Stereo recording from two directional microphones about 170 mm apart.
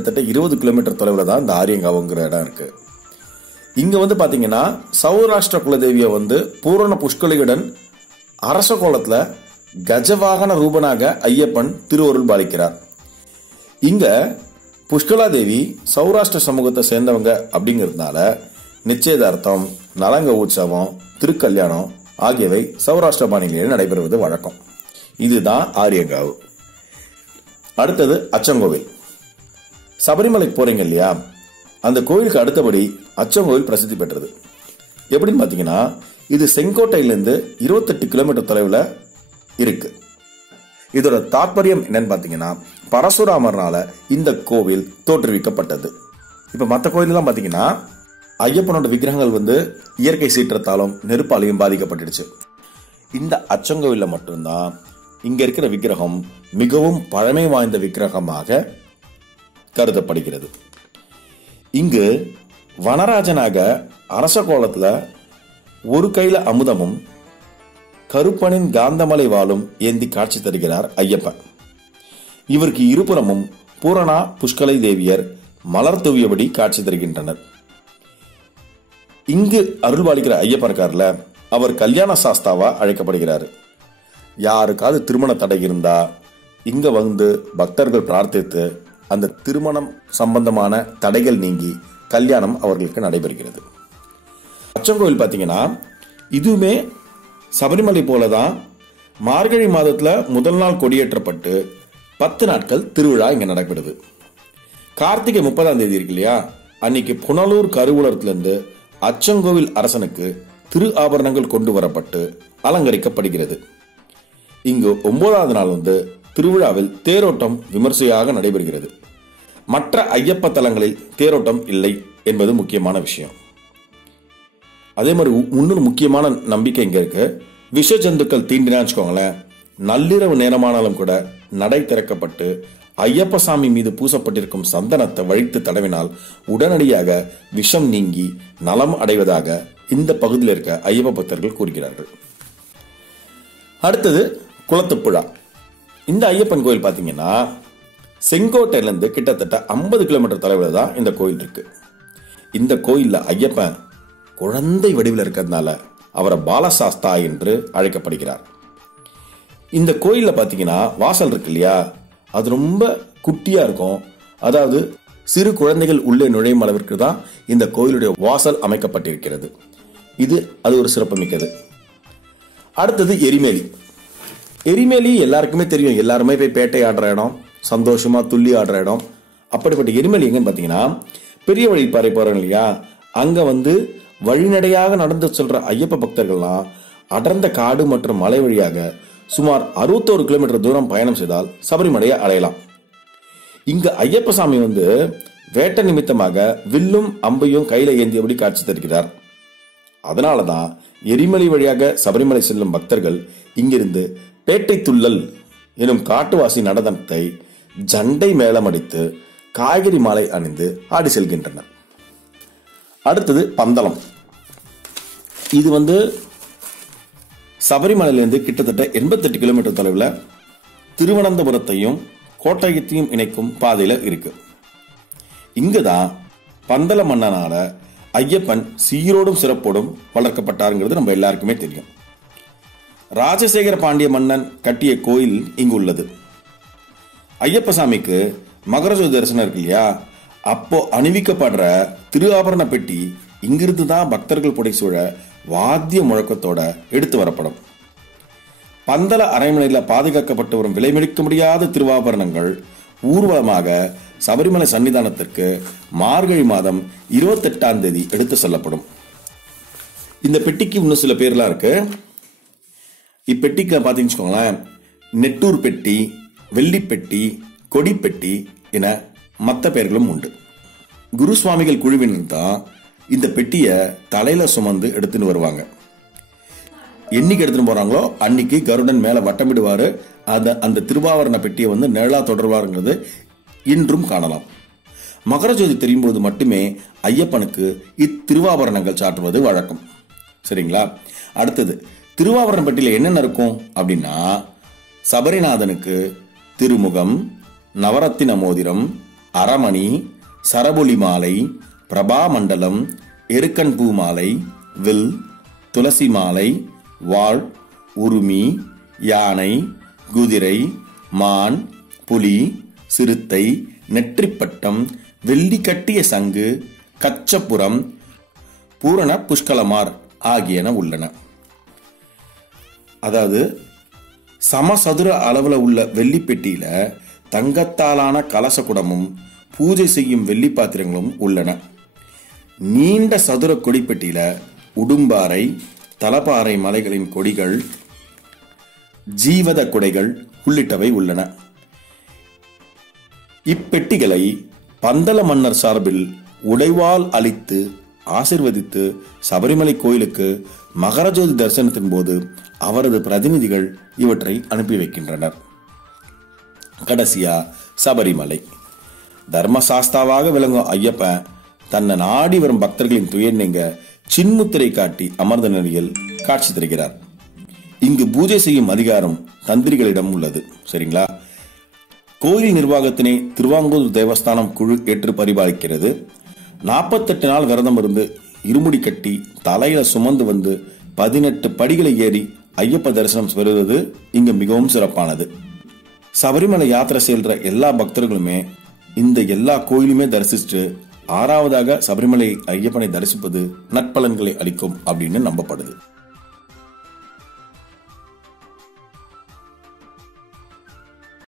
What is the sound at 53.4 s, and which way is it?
Speech, 15° right (ahead or behind).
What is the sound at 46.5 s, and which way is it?
A man's voice, 15° right (ahead or behind).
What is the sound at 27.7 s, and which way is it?
Speech, 30° right (ahead or behind).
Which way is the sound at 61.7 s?
35° right (ahead or behind).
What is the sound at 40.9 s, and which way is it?
A man's voice, 15° right (ahead or behind).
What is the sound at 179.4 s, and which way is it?
Speech, 35° right (ahead or behind).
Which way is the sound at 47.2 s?
20° right (ahead or behind).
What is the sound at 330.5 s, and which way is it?
Speech, 50° right (ahead or behind).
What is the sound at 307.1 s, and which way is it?
Speech, 50° right (ahead or behind).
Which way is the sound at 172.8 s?
25° right (ahead or behind).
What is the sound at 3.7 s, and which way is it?
Speech, 25° right (ahead or behind).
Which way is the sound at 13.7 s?
30° right (ahead or behind).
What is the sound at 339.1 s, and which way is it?
Speech, 45° right (ahead or behind).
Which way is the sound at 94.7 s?
30° right (ahead or behind).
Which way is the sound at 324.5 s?
45° right (ahead or behind).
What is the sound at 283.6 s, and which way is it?
A man's voice, 45° right (ahead or behind).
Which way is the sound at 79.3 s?
30° right (ahead or behind).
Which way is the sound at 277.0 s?
50° right (ahead or behind).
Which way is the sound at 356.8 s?
40° right (ahead or behind).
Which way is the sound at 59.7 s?
35° right (ahead or behind).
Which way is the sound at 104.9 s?
40° right (ahead or behind).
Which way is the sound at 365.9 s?
15° right (ahead or behind).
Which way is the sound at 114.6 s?
35° right (ahead or behind).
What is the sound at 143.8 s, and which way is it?
A man's voice, 25° right (ahead or behind).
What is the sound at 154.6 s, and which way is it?
A man's voice, 20° right (ahead or behind).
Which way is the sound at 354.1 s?
30° right (ahead or behind).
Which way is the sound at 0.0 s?
25° right (ahead or behind).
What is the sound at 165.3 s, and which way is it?
A man's voice, 25° right (ahead or behind).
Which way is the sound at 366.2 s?
40° right (ahead or behind).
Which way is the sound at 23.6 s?
20° right (ahead or behind).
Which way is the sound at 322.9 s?
45° right (ahead or behind).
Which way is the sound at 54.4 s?
40° right (ahead or behind).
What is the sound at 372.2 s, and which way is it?
Speech, 40° right (ahead or behind).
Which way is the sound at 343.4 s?
45° right (ahead or behind).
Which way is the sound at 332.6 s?
50° right (ahead or behind).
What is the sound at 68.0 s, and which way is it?
A man's voice, 30° right (ahead or behind).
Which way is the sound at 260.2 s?
40° right (ahead or behind).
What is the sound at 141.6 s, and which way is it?
Speech, 35° right (ahead or behind).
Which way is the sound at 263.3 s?
45° right (ahead or behind).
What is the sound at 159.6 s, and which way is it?
A man's voice, 35° right (ahead or behind).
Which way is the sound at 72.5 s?
35° right (ahead or behind).